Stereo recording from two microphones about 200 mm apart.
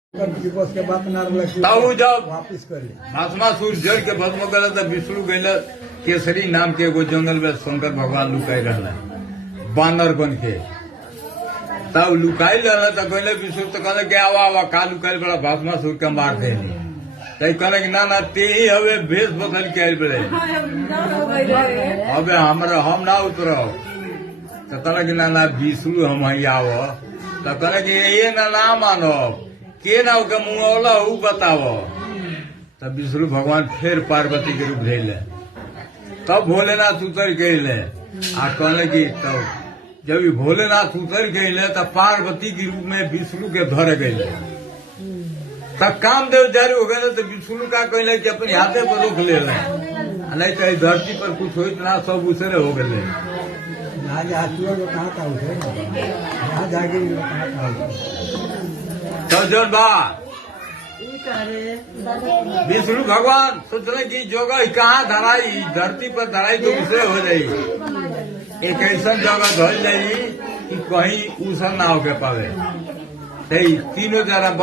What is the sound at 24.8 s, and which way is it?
A man's voice, 15° left (ahead or behind).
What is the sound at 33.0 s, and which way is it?
A man's voice, 20° left (ahead or behind).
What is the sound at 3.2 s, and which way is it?
A man's voice, 15° left (ahead or behind).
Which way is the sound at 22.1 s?
15° left (ahead or behind).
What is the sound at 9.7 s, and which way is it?
A man's voice, 15° left (ahead or behind).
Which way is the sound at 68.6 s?
15° left (ahead or behind).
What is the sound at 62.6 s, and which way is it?
A man's voice, 10° left (ahead or behind).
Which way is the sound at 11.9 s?
20° left (ahead or behind).